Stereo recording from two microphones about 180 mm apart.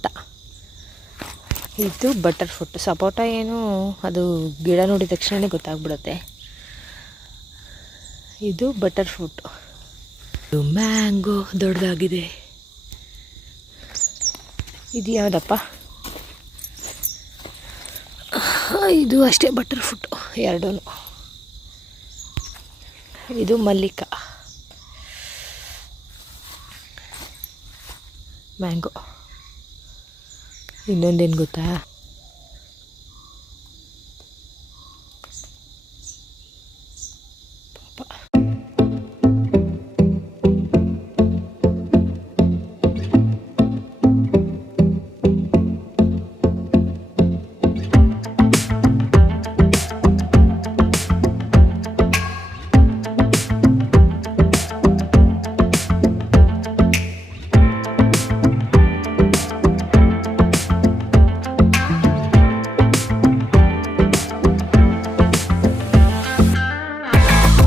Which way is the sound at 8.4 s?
Centre (ahead or behind).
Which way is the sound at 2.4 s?
Centre (ahead or behind).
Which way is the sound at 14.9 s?
Centre (ahead or behind).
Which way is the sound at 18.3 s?
25° left (ahead or behind).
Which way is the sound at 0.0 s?
5° right (ahead or behind).